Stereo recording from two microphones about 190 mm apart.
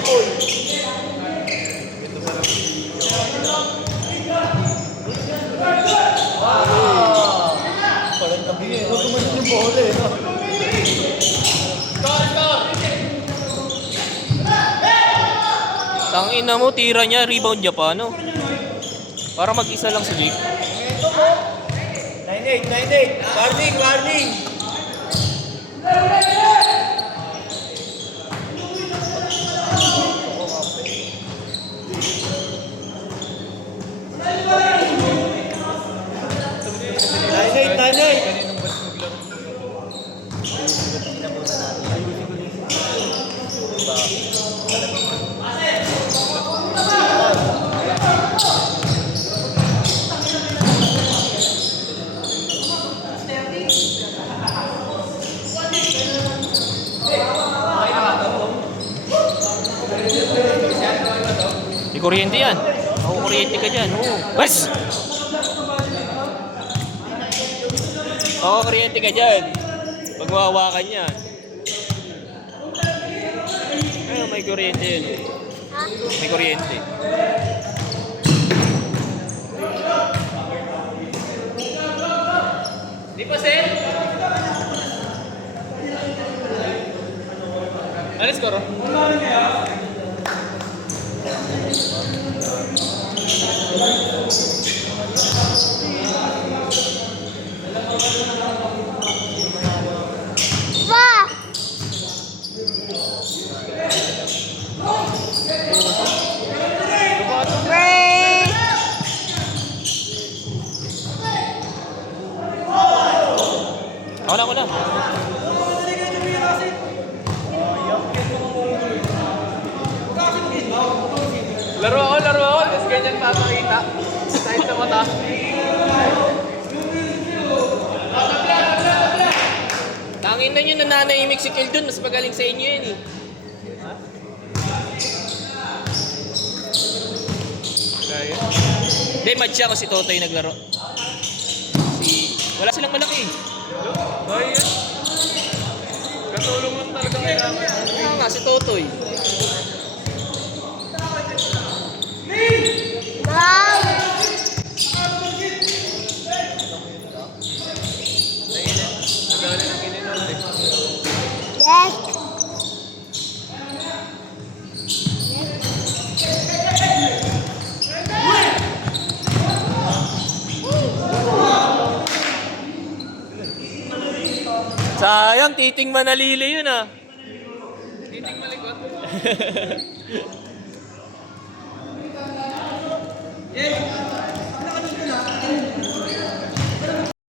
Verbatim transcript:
Parang kami eh. Huwag kumasin yung bola eh. Tangina mo, tira niya, rebound niya pa, no? Para mag-isa lang si Jake. nine eight, nine eight. Warning, warning. nine eight, nine eight. Di kuryente yan. Ako kuryente ka dyan. Oo. Bas! Ako kuryente ka dyan. Pag mahawakan yan. Ayun, may kuryente yun. May kuryente. Di pa sen? Alis ko ro? Ako na, ako na. Laro ako, laro ako. Tapos ganyan papakita. Side sa mata. Tangin na nyo, nananahimik si Kel dun. Mas magaling sa inyo yun eh. Kaya? Hindi, match siya ko si Totoy naglaro. Si... Wala silang malaki eh. Ay, yan. Katulong lang talaga kailangan. Kaya nga, si Totoy. Wow! Yes! Sayang, titing manalili yun ah. Titing malikot. Yeah.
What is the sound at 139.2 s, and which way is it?
Speech, 60° left (ahead or behind).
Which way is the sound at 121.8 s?
Centre (ahead or behind).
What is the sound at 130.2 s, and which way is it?
A woman's voice, 60° left (ahead or behind).